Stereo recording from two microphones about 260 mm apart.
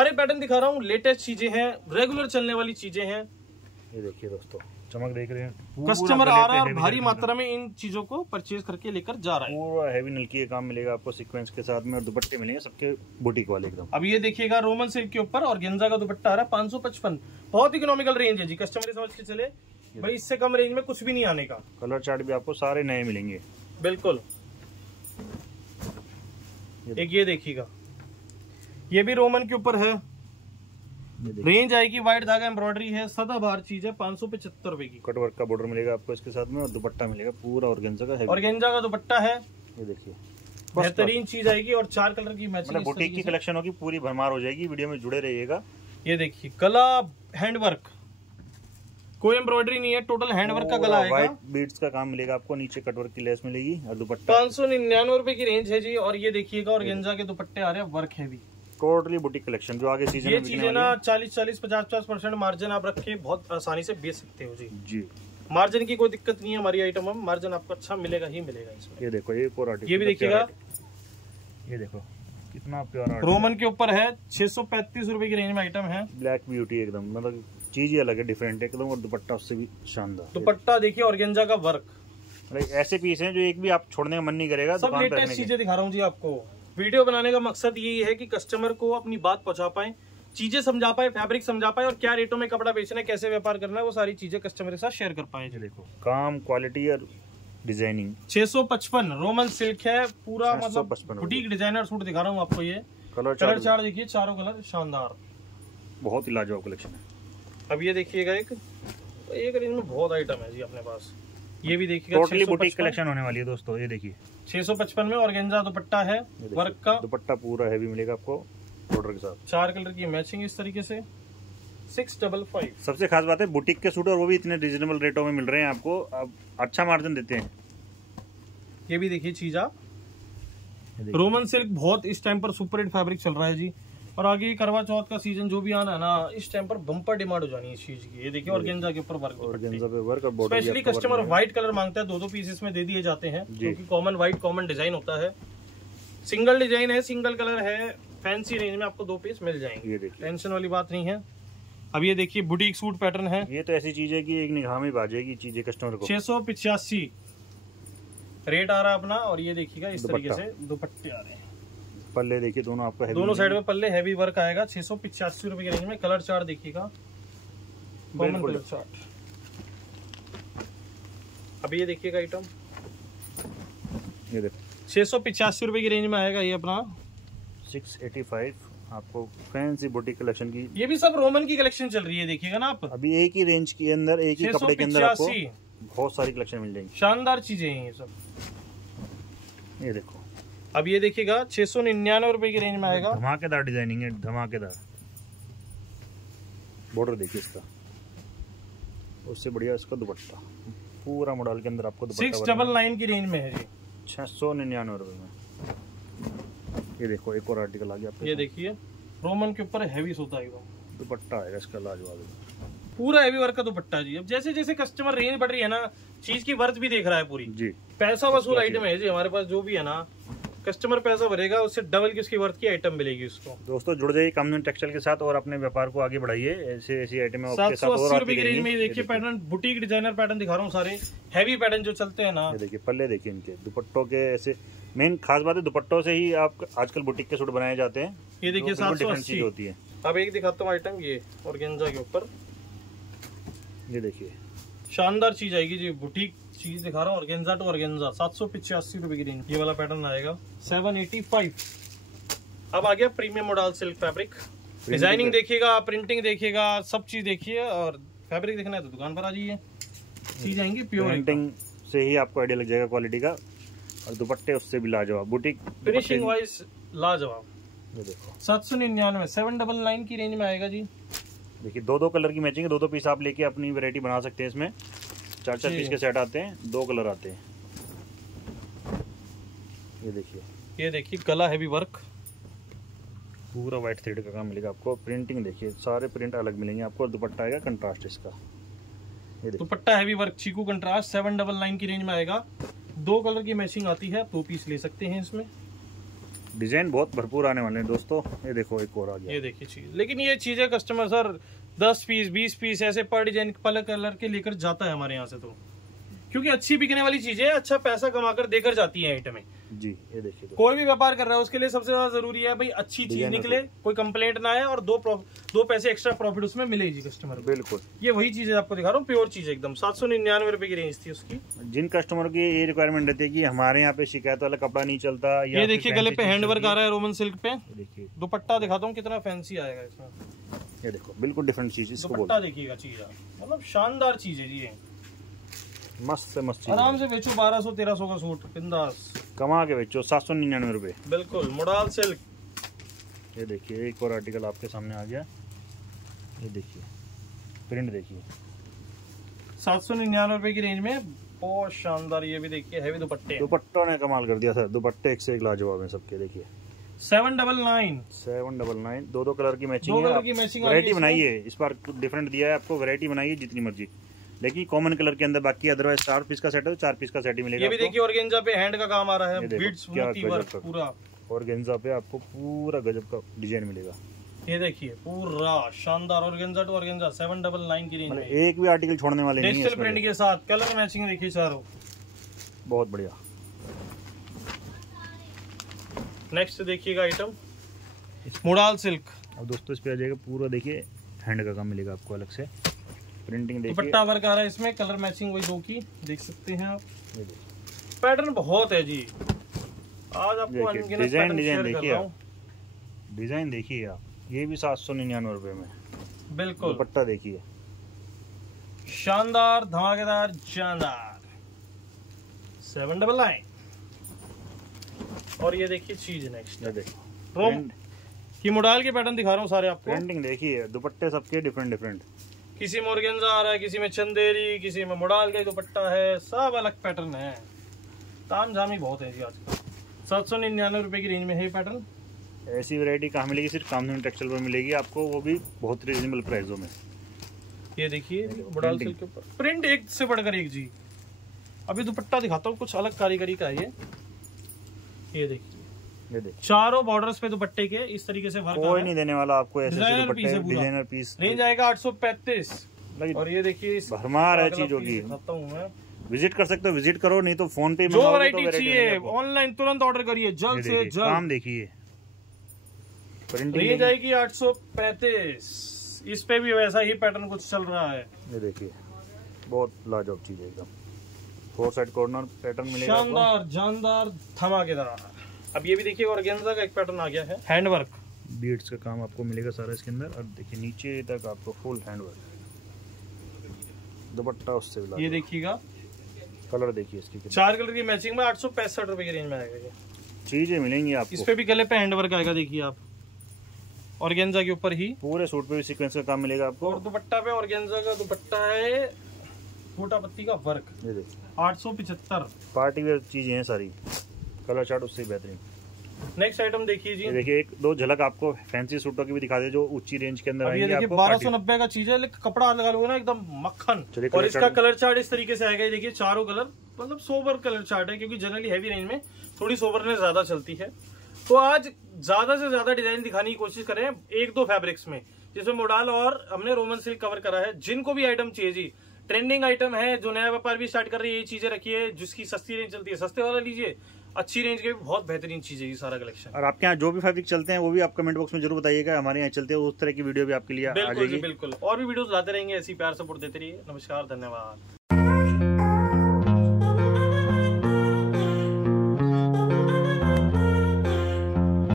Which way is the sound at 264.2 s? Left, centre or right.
Centre.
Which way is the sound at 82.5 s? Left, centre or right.
Centre.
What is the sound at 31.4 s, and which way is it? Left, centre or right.
Speech, centre.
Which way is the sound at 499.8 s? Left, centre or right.
Left.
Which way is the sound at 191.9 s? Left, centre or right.
Centre.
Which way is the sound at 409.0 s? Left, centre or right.
Centre.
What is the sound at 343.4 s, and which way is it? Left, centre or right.
Speech, centre.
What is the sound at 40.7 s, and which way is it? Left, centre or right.
Speech, centre.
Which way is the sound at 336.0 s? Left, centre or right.
Centre.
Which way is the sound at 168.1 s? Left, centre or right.
Centre.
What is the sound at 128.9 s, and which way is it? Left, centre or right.
Speech, centre.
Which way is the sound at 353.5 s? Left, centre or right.
Centre.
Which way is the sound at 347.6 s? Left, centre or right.
Centre.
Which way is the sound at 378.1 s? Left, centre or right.
Centre.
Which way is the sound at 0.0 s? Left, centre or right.
Centre.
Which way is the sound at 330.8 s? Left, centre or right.
Centre.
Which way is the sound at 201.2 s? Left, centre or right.
Centre.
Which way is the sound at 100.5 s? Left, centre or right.
Centre.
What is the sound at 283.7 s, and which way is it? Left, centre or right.
Speech, centre.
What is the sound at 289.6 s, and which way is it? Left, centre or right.
Speech, centre.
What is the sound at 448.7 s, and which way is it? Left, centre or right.
Speech, centre.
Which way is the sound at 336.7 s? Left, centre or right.
Right.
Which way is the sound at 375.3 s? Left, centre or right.
Left.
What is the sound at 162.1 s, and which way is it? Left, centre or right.
Speech, centre.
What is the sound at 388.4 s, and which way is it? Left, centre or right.
Speech, centre.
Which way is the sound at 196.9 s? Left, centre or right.
Centre.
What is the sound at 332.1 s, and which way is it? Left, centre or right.
A man's voice, centre.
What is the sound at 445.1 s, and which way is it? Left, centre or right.
Speech, centre.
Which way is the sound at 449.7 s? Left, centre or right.
Left.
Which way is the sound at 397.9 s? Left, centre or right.
Centre.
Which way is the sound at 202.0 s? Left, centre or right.
Centre.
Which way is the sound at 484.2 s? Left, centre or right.
Centre.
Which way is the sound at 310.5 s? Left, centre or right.
Centre.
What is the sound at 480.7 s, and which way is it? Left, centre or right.
Speech, centre.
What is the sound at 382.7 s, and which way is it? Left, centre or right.
Speech, centre.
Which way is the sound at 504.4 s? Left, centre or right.
Centre.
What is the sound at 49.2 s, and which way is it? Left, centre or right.
A man's voice, centre.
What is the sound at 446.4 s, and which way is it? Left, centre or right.
Speech, centre.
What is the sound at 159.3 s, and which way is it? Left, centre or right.
Speech, centre.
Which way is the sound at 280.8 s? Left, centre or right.
Centre.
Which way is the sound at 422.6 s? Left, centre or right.
Centre.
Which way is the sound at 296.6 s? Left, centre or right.
Centre.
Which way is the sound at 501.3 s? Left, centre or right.
Centre.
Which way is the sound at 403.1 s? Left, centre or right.
Centre.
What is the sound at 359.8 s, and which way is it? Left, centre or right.
Speech, centre.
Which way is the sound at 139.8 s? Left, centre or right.
Centre.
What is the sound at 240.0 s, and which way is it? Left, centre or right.
Speech, centre.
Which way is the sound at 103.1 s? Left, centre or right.
Centre.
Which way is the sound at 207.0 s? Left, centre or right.
Centre.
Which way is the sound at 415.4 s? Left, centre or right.
Centre.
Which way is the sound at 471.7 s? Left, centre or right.
Centre.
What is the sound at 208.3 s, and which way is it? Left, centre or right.
Speech, centre.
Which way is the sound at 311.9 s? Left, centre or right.
Centre.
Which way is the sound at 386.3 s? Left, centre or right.
Centre.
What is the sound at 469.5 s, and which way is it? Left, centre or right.
Speech, centre.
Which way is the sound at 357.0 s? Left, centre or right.
Centre.